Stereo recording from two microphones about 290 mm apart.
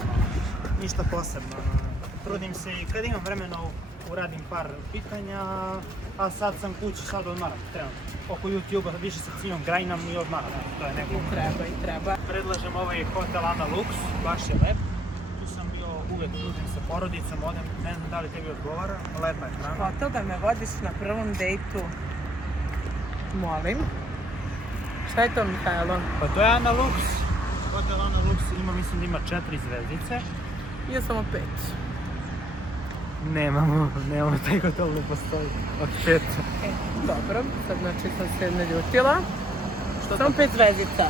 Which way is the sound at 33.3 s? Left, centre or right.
Centre.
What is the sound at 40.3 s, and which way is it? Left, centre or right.
Speech, centre.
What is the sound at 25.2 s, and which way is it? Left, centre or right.
Speech, centre.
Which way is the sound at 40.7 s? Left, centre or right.
Right.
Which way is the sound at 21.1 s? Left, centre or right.
Centre.